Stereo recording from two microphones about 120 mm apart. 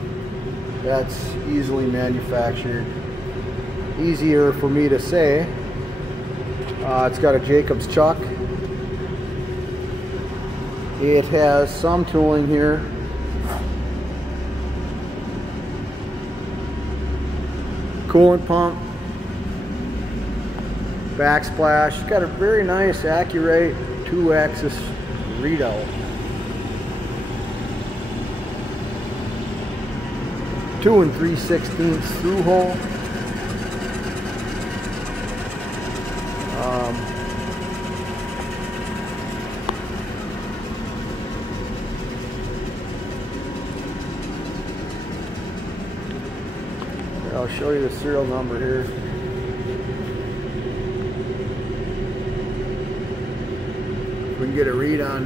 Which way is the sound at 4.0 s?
35° right (ahead or behind).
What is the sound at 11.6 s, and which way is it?
Speech, 45° right (ahead or behind).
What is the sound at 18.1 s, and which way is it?
Speech, 35° right (ahead or behind).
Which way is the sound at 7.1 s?
35° right (ahead or behind).